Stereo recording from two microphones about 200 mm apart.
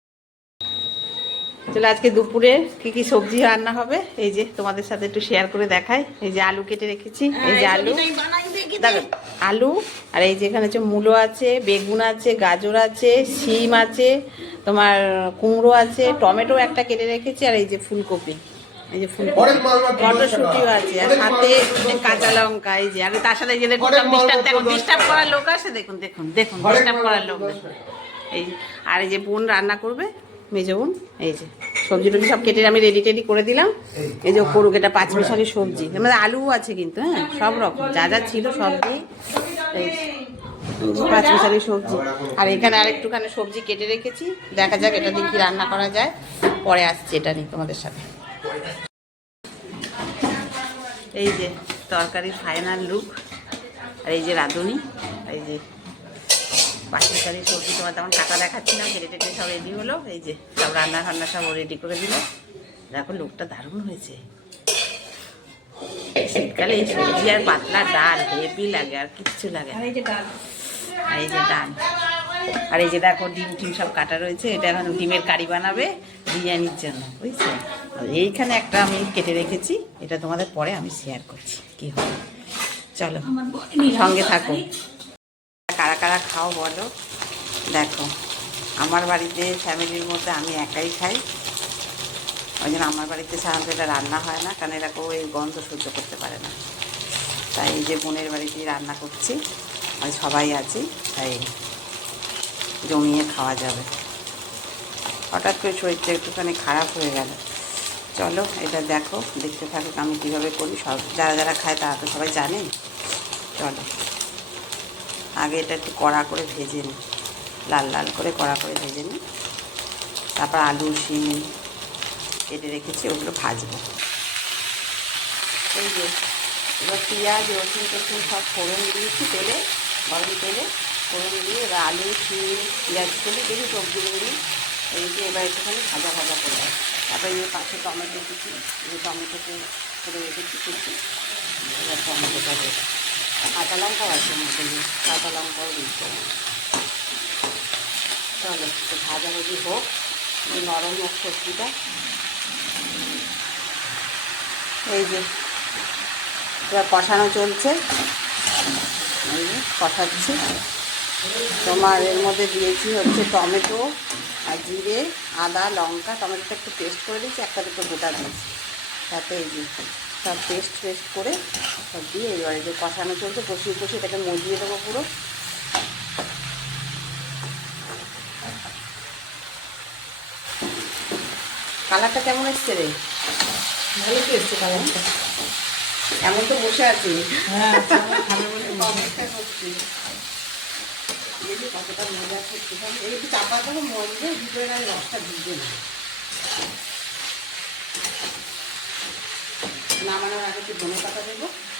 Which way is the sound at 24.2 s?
Centre (ahead or behind).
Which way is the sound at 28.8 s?
5° left (ahead or behind).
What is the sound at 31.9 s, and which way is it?
A woman's voice, 10° right (ahead or behind).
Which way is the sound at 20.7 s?
10° left (ahead or behind).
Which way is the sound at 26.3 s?
5° left (ahead or behind).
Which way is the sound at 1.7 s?
Centre (ahead or behind).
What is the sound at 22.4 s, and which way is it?
Speech, 10° left (ahead or behind).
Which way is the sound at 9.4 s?
Centre (ahead or behind).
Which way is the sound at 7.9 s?
60° right (ahead or behind).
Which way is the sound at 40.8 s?
15° right (ahead or behind).